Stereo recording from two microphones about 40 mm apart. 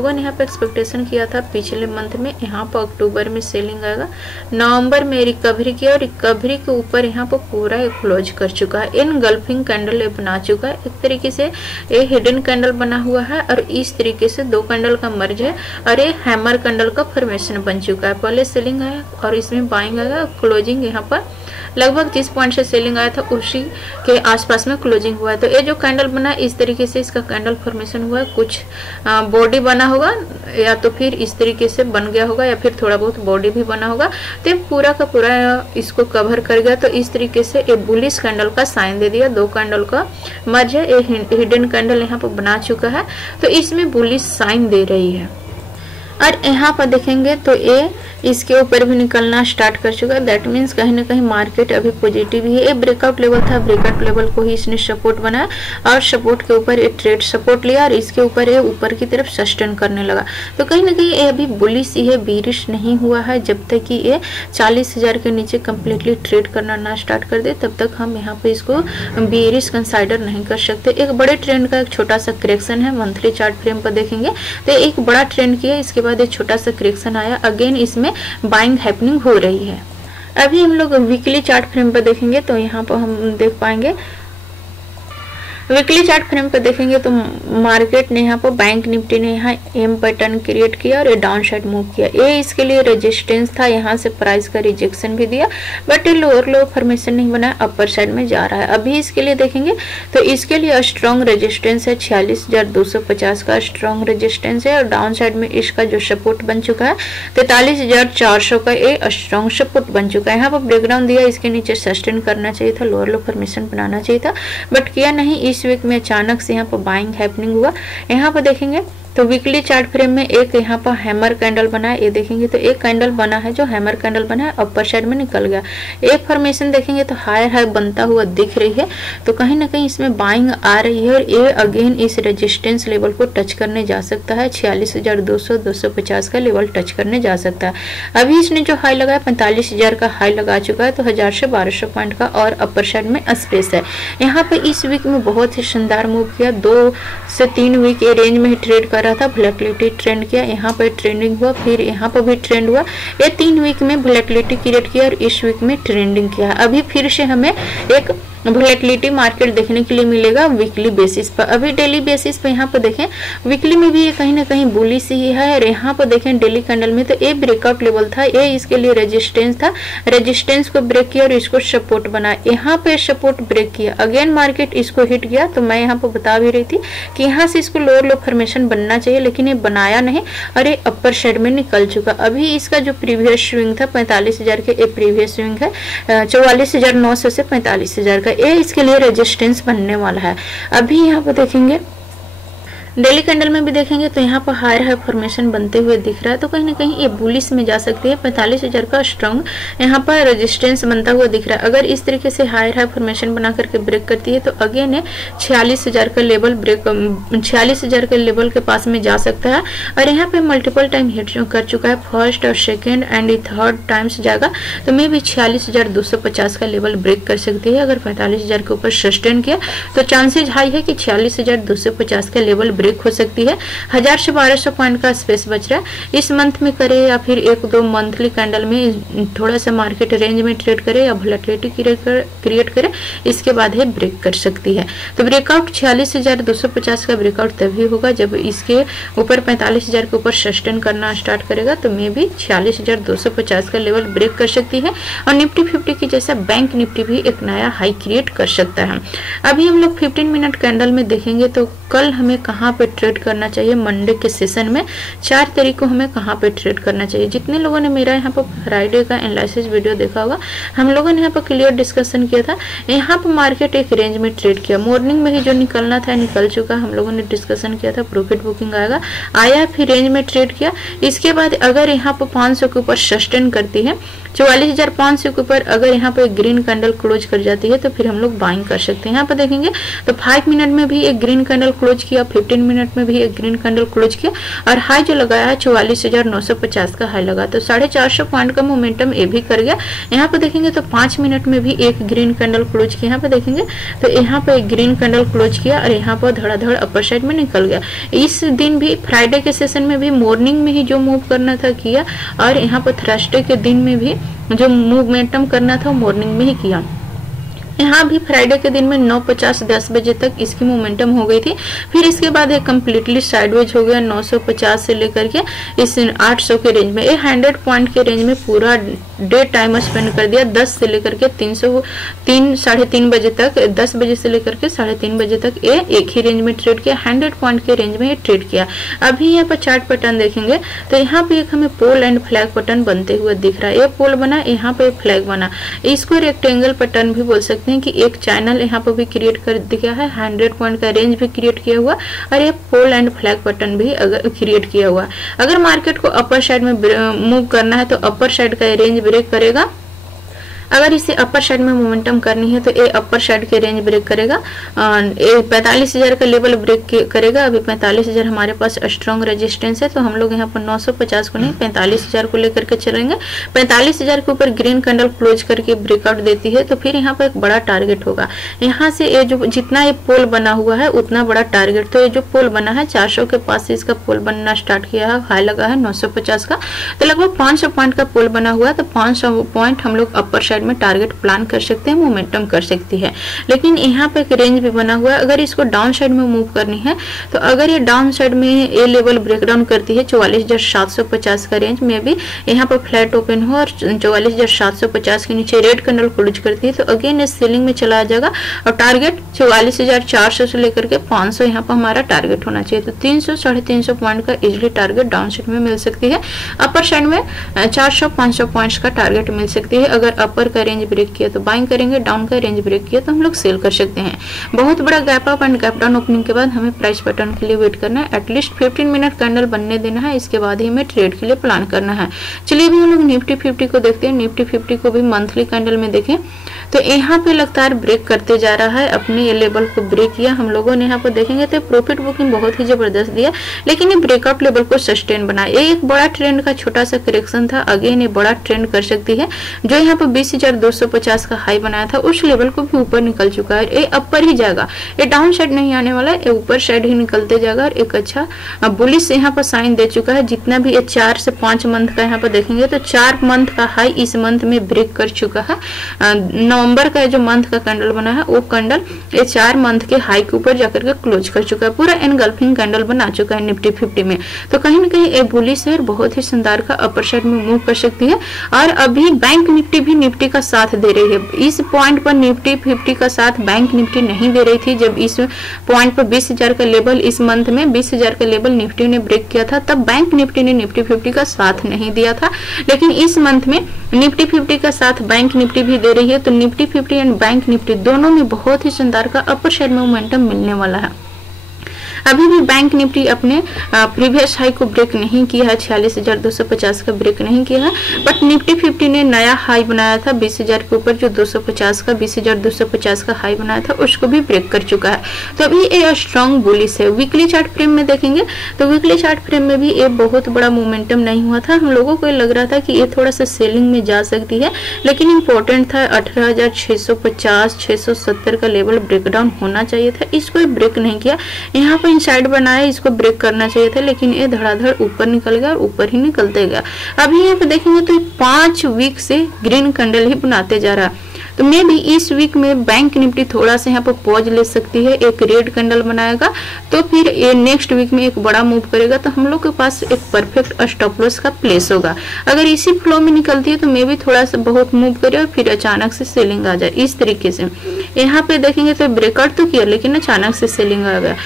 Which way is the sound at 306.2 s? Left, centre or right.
Right.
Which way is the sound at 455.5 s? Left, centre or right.
Centre.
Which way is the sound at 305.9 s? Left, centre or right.
Centre.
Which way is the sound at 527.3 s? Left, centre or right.
Centre.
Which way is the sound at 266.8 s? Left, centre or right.
Centre.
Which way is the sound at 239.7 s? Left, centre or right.
Right.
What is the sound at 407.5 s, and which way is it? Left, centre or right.
A woman's voice, right.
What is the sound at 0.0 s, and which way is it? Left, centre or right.
A woman's voice, centre.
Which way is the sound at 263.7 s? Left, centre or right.
Centre.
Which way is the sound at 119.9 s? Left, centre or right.
Centre.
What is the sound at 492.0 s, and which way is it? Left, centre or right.
A woman's voice, centre.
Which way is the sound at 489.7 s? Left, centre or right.
Centre.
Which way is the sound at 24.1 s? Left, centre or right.
Centre.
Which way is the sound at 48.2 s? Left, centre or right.
Centre.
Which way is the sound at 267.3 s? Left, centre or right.
Right.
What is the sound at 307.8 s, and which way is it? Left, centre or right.
A woman's voice, right.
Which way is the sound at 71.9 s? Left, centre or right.
Centre.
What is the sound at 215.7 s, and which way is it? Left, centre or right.
Speech, right.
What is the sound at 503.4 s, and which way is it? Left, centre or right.
Speech, centre.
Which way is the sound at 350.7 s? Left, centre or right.
Centre.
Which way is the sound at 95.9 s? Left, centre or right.
Centre.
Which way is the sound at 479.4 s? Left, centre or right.
Centre.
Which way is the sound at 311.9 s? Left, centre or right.
Right.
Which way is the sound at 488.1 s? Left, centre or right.
Centre.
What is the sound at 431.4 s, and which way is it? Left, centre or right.
Speech, centre.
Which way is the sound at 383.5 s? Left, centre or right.
Centre.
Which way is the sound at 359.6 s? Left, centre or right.
Centre.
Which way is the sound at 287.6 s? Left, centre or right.
Right.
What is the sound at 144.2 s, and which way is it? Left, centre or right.
A woman's voice, centre.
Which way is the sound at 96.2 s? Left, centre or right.
Centre.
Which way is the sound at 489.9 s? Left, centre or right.
Centre.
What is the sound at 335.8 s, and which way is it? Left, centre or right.
Speech, centre.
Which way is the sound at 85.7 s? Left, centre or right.
Centre.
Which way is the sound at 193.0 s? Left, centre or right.
Right.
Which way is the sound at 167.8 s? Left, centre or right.
Centre.